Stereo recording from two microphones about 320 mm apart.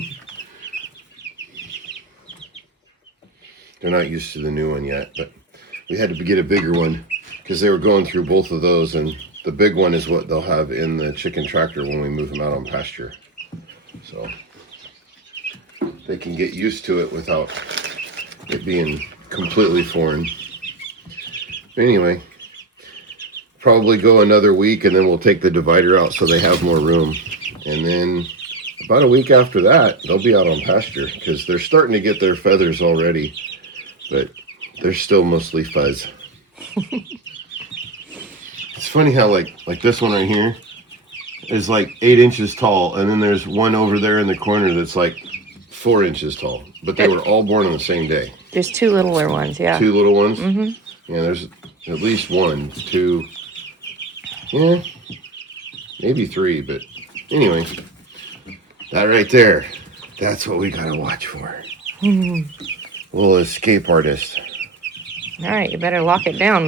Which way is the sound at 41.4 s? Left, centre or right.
Right.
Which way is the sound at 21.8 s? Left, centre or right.
Right.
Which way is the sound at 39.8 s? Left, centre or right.
Centre.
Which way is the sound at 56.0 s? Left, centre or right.
Right.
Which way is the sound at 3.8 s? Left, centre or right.
Right.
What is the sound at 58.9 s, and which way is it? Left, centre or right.
Speech, right.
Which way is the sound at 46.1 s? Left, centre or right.
Right.